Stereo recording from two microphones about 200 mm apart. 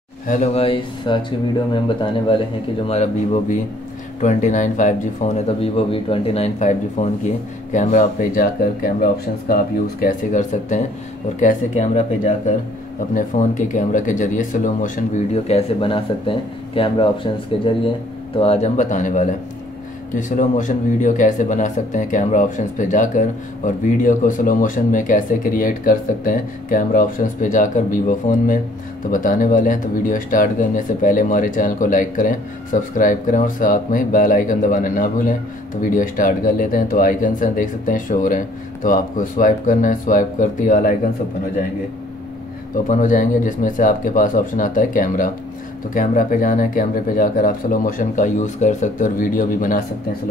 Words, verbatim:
Hello guys, आज की video में हम बताने वाले हैं कि जो हमारा Vivo V twenty nine five G phone है, तो Vivo V twenty nine five G phone की कैमरा पे जाकर कैमरा ऑप्शंस का आप यूज़ कैसे कर सकते हैं और कैसे कैमरा पे जाकर अपने फ़ोन के कैमरा के ज़रिए स्लो मोशन वीडियो कैसे बना सकते हैं कैमरा ऑप्शंस के ज़रिए, तो आज हम बताने वाले हैं कि स्लो मोशन वीडियो कैसे बना सकते हैं कैमरा ऑप्शंस पे जाकर और वीडियो को स्लो मोशन में कैसे क्रिएट कर सकते हैं कैमरा ऑप्शंस पे जाकर वीवो फ़ोन में, तो बताने वाले हैं। तो वीडियो स्टार्ट करने से पहले हमारे चैनल को लाइक करें, सब्सक्राइब करें और साथ में ही बेल आइकन दबाना ना भूलें। तो वीडियो स्टार्ट कर लेते हैं। तो आइकन से देख सकते हैं शो हो रहे हैं, तो आपको स्वाइप करना है। स्वाइप करते ही ऑल आइकन ओपन हो जाएंगे, तो ओपन हो जाएंगे जिसमें से आपके पास ऑप्शन आता है कैमरा। तो कैमरा पे जाना है, कैमरे पे जाकर आप स्लो मोशन का यूज़ कर सकते हो और वीडियो भी बना सकते हैं स्लो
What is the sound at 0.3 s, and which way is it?
Speech, 30° left (ahead or behind).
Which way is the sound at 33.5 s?
45° left (ahead or behind).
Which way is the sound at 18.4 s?
30° left (ahead or behind).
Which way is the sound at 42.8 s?
40° left (ahead or behind).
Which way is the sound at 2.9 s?
35° left (ahead or behind).